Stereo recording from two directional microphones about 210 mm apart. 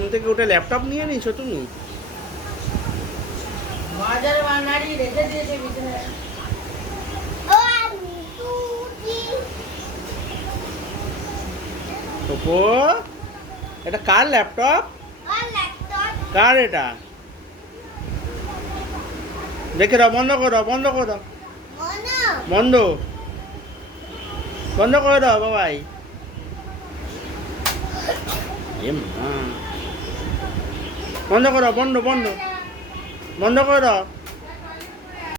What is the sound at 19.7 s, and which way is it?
A man's voice, 20° right (ahead or behind).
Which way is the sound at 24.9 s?
20° right (ahead or behind).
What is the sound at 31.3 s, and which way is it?
A man's voice, 20° right (ahead or behind).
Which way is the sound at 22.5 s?
20° right (ahead or behind).